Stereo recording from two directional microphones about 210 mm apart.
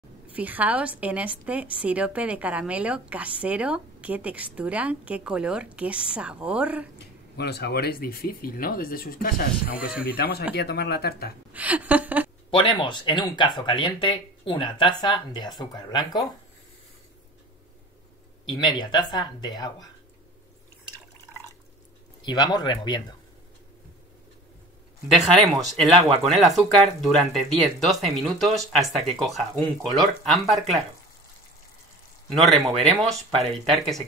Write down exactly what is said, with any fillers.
Fijaos en este sirope de caramelo casero, qué textura, qué color, qué sabor. Bueno, sabor es difícil, ¿no? Desde sus casas, aunque os invitamos aquí a tomar la tarta. Ponemos en un cazo caliente una taza de azúcar blanco y media taza de agua. Y vamos removiendo. Dejaremos el agua con el azúcar durante diez a doce minutos hasta que coja un color ámbar claro. No removeremos para evitar que se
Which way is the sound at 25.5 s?
Centre (ahead or behind).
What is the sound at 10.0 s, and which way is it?
Speech, 50° left (ahead or behind).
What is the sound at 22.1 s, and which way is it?
Speech, 20° left (ahead or behind).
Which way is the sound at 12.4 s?
20° left (ahead or behind).